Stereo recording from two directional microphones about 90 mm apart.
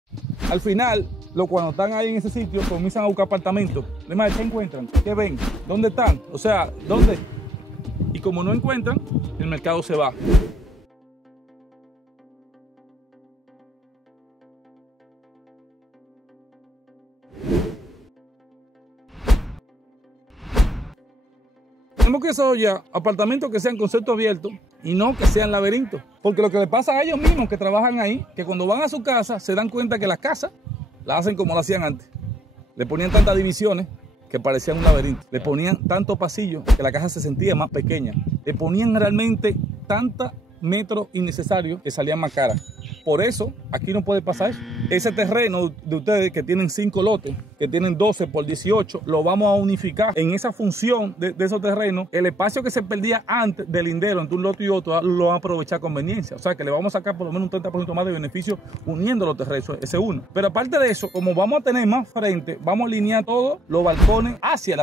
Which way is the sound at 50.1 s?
30° right (ahead or behind).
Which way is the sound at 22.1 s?
40° right (ahead or behind).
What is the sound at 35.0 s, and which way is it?
Speech, 40° right (ahead or behind).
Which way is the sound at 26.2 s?
45° right (ahead or behind).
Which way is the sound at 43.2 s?
45° right (ahead or behind).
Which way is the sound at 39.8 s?
45° right (ahead or behind).